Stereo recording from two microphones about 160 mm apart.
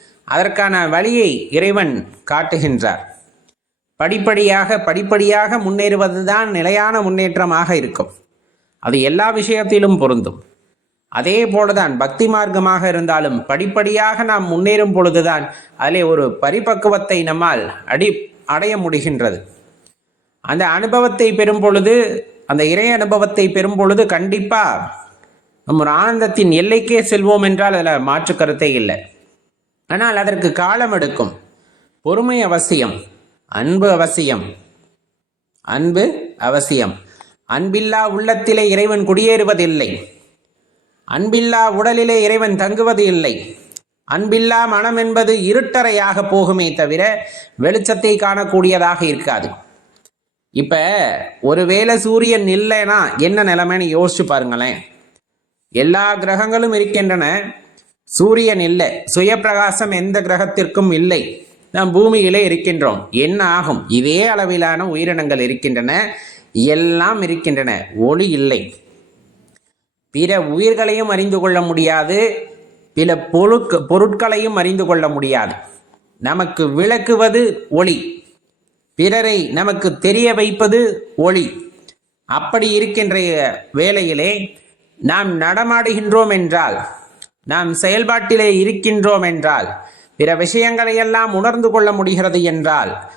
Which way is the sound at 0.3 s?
20° right (ahead or behind).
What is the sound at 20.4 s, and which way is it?
Speech, 15° right (ahead or behind).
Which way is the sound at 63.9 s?
35° right (ahead or behind).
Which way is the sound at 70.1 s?
20° right (ahead or behind).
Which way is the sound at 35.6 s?
20° right (ahead or behind).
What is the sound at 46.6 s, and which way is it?
Speech, 25° right (ahead or behind).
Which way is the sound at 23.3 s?
15° right (ahead or behind).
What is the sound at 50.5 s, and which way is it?
Speech, 30° right (ahead or behind).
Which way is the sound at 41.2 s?
25° right (ahead or behind).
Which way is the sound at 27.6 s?
10° right (ahead or behind).